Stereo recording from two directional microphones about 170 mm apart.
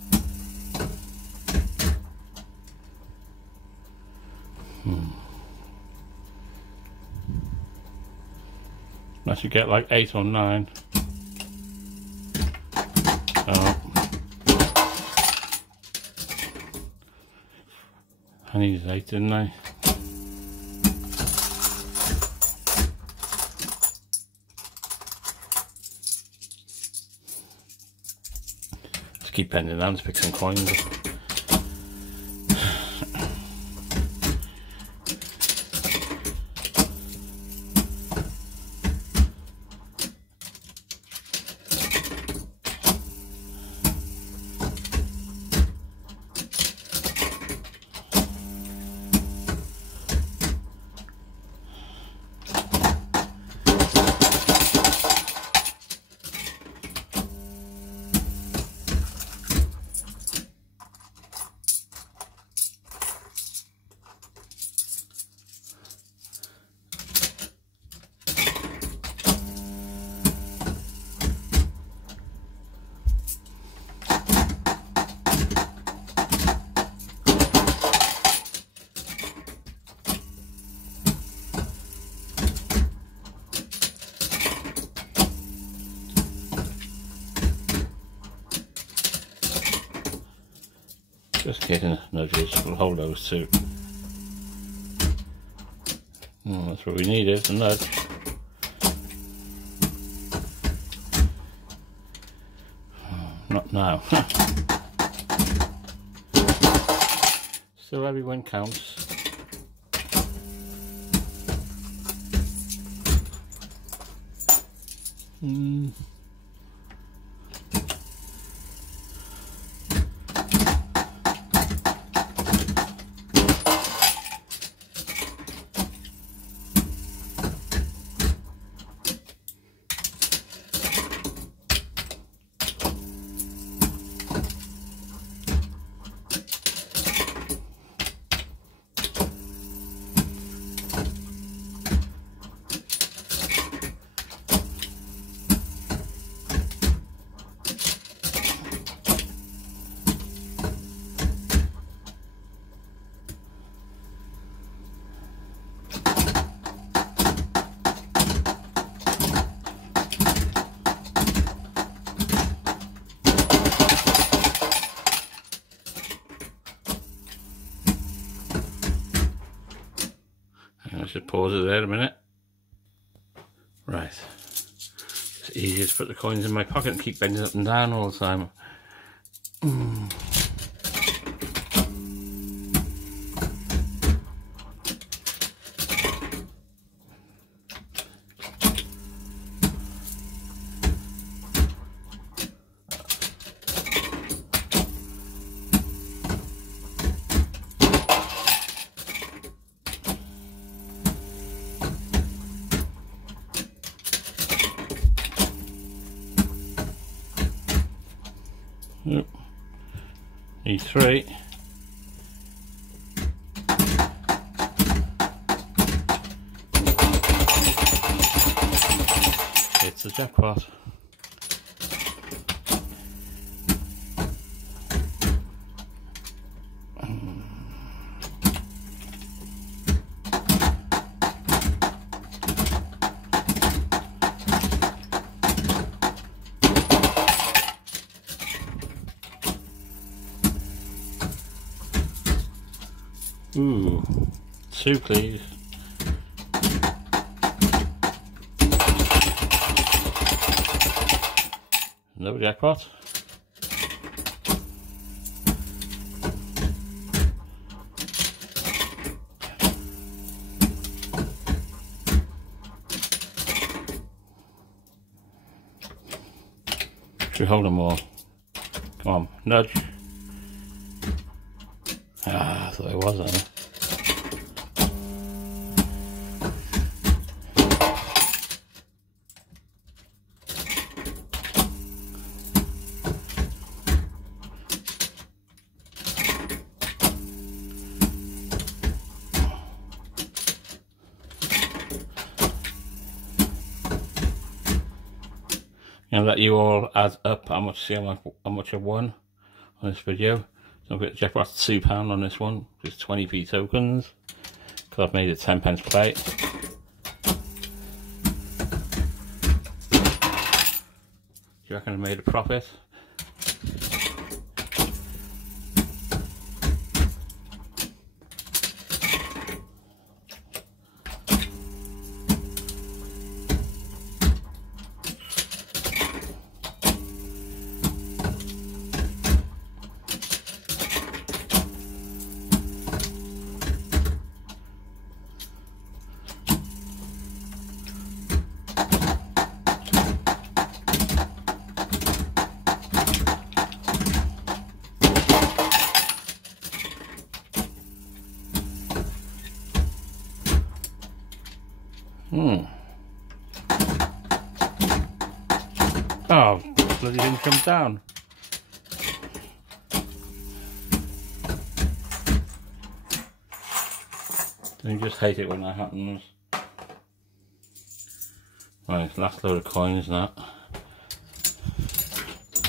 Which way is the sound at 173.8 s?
5° right (ahead or behind).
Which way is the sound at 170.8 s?
5° right (ahead or behind).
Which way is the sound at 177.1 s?
20° right (ahead or behind).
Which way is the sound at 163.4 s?
10° right (ahead or behind).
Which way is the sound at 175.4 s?
10° right (ahead or behind).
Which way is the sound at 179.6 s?
20° right (ahead or behind).